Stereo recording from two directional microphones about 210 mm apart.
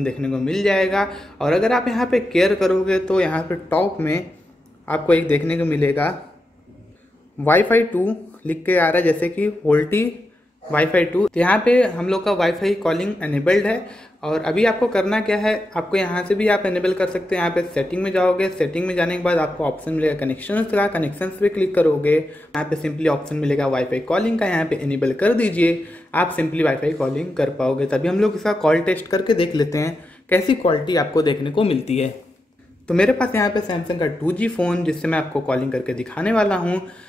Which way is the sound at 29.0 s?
20° left (ahead or behind).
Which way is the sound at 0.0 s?
5° left (ahead or behind).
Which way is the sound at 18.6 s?
5° left (ahead or behind).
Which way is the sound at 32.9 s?
5° left (ahead or behind).